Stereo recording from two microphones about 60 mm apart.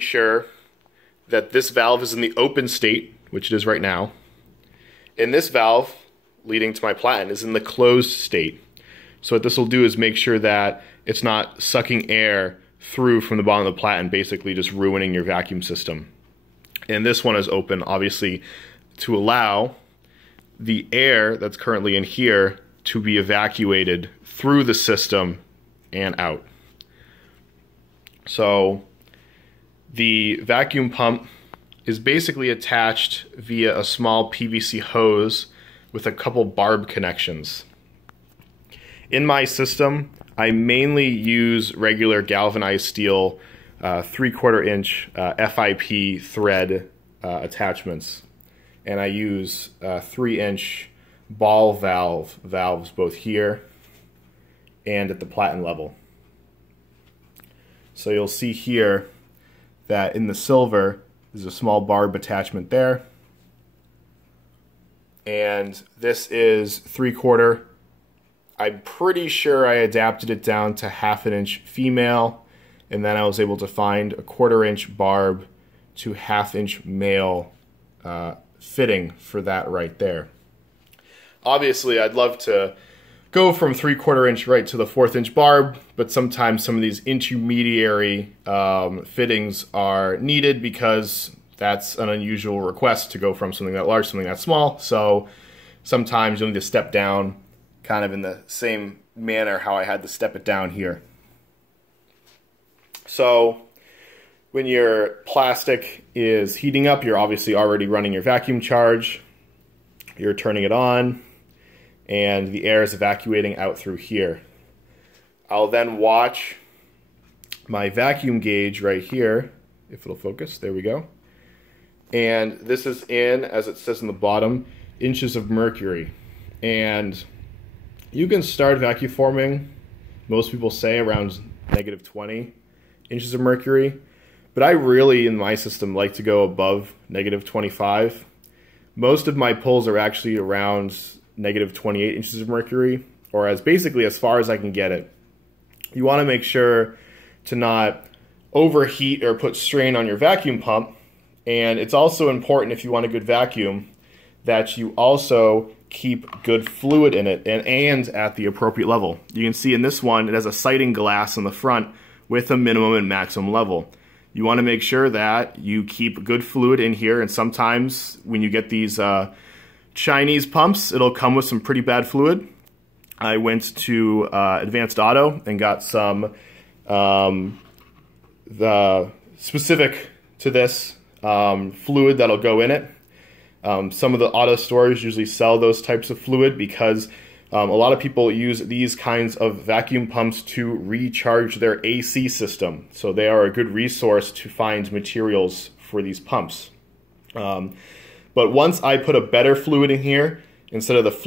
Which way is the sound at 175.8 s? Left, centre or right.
Right.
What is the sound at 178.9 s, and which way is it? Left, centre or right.
Speech, centre.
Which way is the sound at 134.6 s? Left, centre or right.
Right.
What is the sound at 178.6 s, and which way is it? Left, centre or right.
Speech, right.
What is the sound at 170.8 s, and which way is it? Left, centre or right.
Speech, right.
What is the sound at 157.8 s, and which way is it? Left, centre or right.
Speech, right.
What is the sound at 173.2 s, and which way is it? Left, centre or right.
Speech, right.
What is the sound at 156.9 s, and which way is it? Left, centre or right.
Speech, centre.